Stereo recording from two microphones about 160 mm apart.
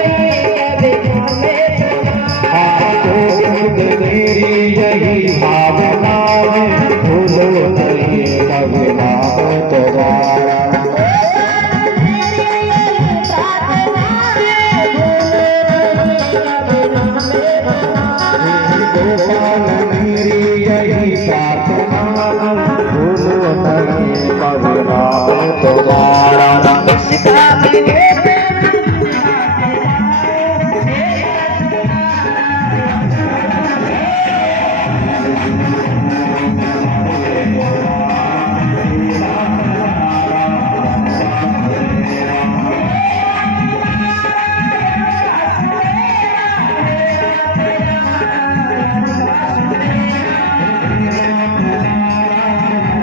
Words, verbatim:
यही भावना में भूलो नहीं कभी नाम तुम्हारा। गोपाल मेरी यही प्रार्थना भूलो नहीं कभी नाम तुम्हारा।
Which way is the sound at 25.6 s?
25° left (ahead or behind).